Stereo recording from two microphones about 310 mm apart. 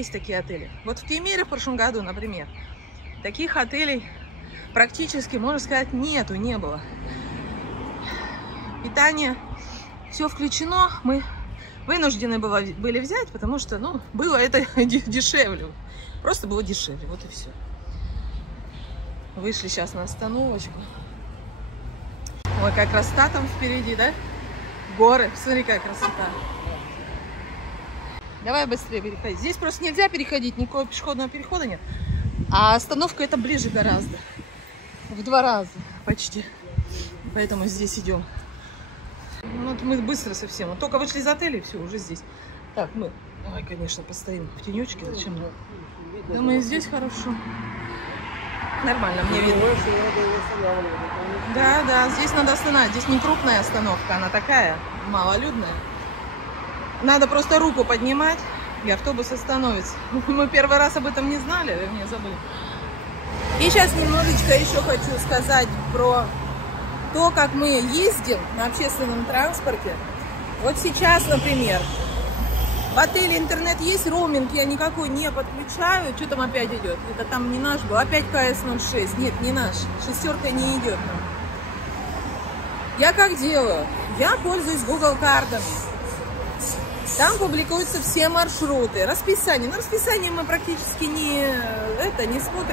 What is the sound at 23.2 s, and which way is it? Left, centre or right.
Speech, centre.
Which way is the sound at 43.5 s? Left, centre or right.
Centre.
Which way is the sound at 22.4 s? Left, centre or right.
Centre.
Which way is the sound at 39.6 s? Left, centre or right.
Centre.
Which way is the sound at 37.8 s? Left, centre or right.
Right.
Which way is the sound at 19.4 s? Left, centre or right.
Centre.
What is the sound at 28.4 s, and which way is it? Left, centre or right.
Speech, centre.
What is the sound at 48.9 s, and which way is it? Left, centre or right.
Speech, centre.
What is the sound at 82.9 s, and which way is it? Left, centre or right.
Speech, centre.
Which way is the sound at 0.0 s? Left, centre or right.
Centre.